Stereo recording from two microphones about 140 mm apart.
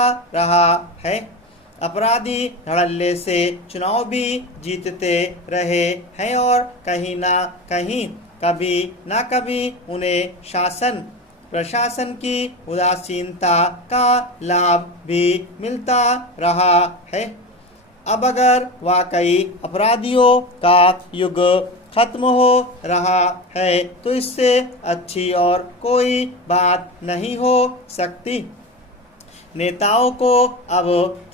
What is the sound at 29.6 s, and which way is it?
Speech, 50° left (ahead or behind).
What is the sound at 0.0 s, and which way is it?
Speech, 45° left (ahead or behind).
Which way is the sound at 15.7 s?
50° left (ahead or behind).